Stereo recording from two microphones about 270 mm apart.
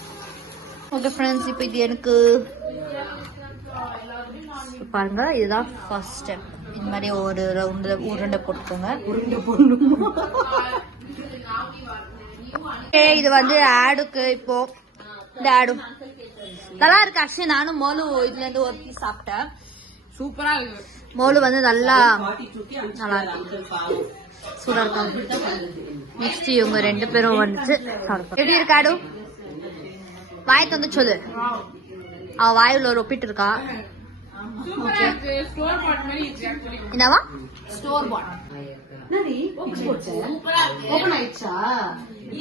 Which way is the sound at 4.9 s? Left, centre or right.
Centre.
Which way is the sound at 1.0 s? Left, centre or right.
Centre.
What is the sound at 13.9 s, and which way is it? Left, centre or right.
A man's voice, centre.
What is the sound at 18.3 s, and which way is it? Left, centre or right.
A man's voice, centre.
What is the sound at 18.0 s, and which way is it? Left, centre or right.
A man's voice, centre.